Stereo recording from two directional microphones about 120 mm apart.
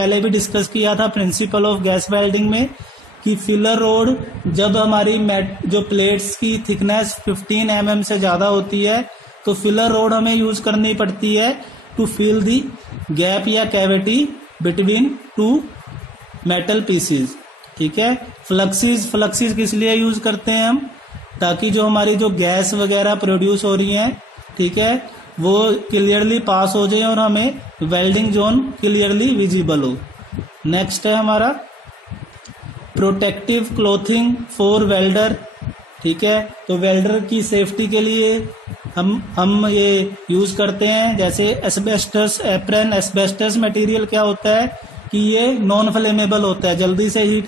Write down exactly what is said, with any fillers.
पहले भी डिस्कस किया था प्रिंसिपल ऑफ गैस वेल्डिंग में कि फिलर रोड जब हमारी जो प्लेट्स की थिकनेस पंद्रह एम एम से ज्यादा होती है तो फिलर रोड हमें यूज करनी पड़ती है टू फिल दी गैप या cavity between two metal PCs. ठीक है, फ्लक्सीज फ्लक्सीज किस लिए यूज करते हैं हम, ताकि जो हमारी जो गैस वगैरह प्रोड्यूस हो रही है, ठीक है, वो क्लियरली पास हो जाए और हमें वेल्डिंग जोन क्लियरली विजिबल हो। नेक्स्ट है हमारा प्रोटेक्टिव क्लोथिंग फॉर वेल्डर। ठीक है, तो वेल्डर की सेफ्टी के लिए हम हम ये यूज करते हैं, जैसे एस्बेस्टस एप्रन। एस्बेस्टस मटेरियल क्या होता है कि ये नॉन फ्लेमेबल होता है, जल्दी से हीट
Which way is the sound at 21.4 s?
35° right (ahead or behind).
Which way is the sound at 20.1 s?
30° right (ahead or behind).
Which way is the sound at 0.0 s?
40° right (ahead or behind).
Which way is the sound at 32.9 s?
40° right (ahead or behind).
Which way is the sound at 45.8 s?
25° right (ahead or behind).